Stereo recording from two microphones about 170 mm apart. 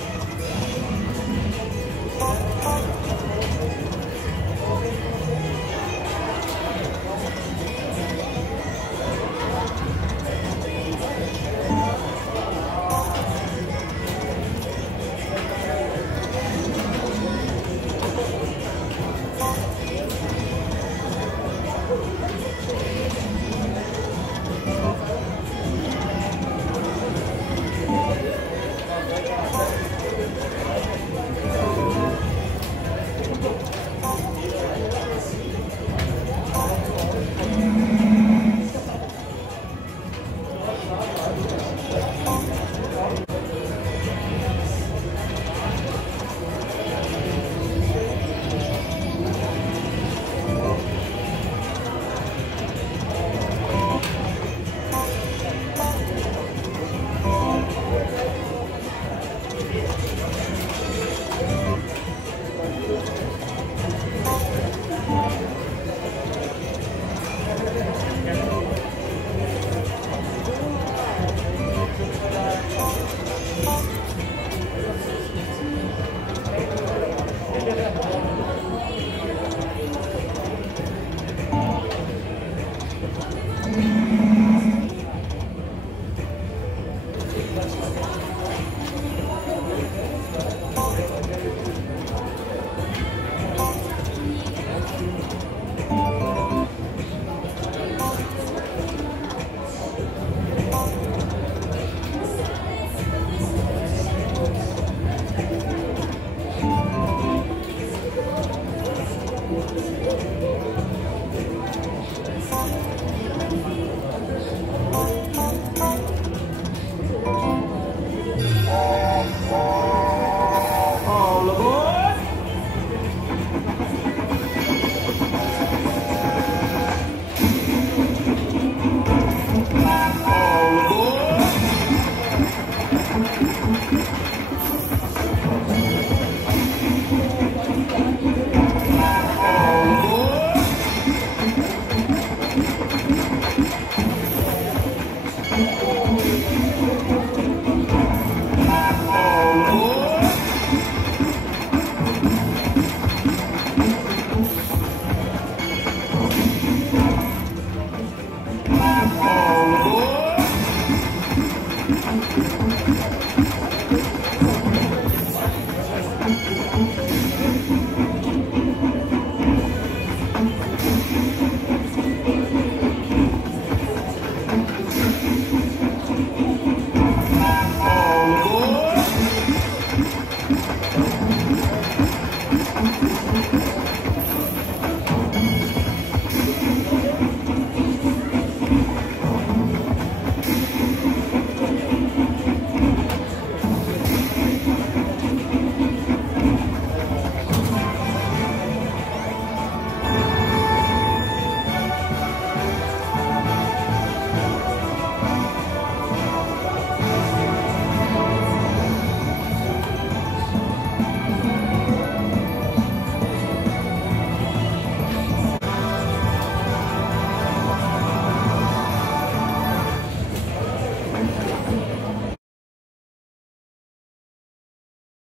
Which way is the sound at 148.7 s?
Centre (ahead or behind).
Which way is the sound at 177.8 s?
20° left (ahead or behind).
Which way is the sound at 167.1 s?
20° right (ahead or behind).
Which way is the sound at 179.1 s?
20° right (ahead or behind).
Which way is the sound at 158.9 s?
20° right (ahead or behind).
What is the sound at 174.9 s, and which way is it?
Train, 20° right (ahead or behind).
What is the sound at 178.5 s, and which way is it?
Music, 20° left (ahead or behind).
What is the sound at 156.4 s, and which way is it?
Music, 20° right (ahead or behind).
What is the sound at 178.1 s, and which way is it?
Music, centre (ahead or behind).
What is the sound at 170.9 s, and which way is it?
Music, 20° right (ahead or behind).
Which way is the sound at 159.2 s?
Centre (ahead or behind).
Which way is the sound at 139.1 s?
Centre (ahead or behind).